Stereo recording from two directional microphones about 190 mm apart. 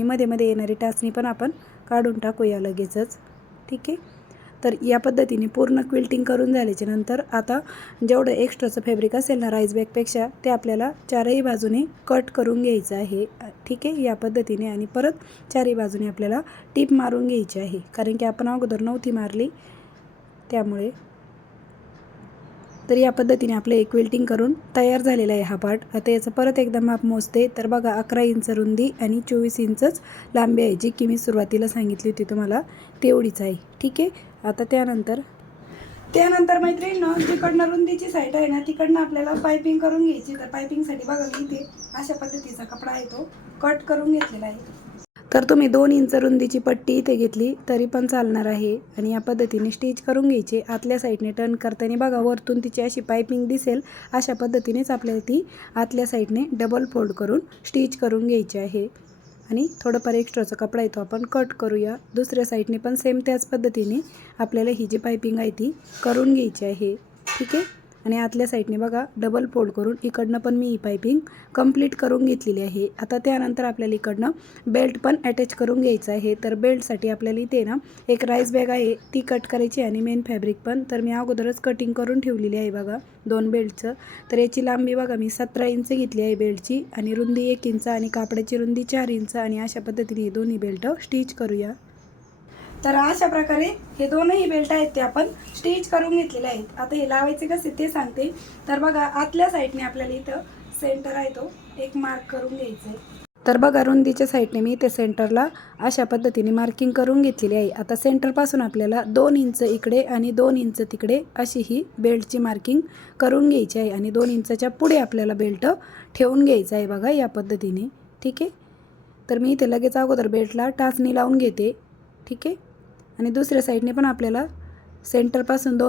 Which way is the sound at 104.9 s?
20° left (ahead or behind).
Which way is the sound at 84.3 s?
10° left (ahead or behind).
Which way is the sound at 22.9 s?
15° left (ahead or behind).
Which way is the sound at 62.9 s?
15° left (ahead or behind).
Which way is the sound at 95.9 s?
15° left (ahead or behind).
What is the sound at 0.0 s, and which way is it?
A woman's voice, 10° left (ahead or behind).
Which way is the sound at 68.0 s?
15° left (ahead or behind).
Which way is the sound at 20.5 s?
15° left (ahead or behind).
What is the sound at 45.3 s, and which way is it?
A woman's voice, 15° left (ahead or behind).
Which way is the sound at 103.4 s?
20° left (ahead or behind).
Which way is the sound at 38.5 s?
20° left (ahead or behind).